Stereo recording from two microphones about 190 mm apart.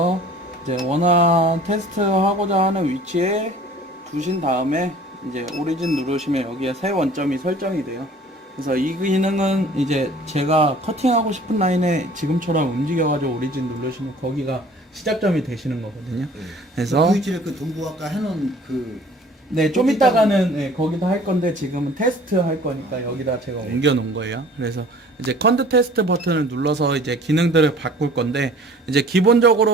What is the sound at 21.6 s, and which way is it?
Speech, 40° right (ahead or behind).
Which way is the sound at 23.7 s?
70° right (ahead or behind).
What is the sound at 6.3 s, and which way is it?
Speech, 30° right (ahead or behind).